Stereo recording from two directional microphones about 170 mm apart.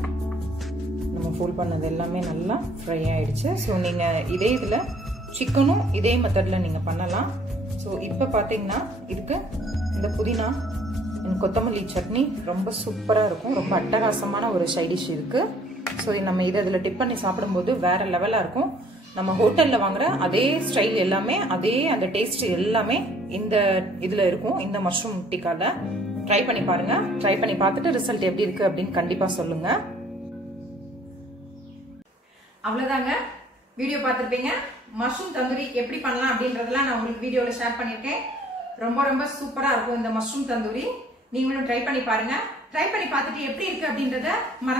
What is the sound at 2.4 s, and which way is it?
A woman's voice, 40° right (ahead or behind).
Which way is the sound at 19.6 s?
30° right (ahead or behind).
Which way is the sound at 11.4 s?
40° right (ahead or behind).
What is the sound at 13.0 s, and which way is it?
A woman's voice, 25° right (ahead or behind).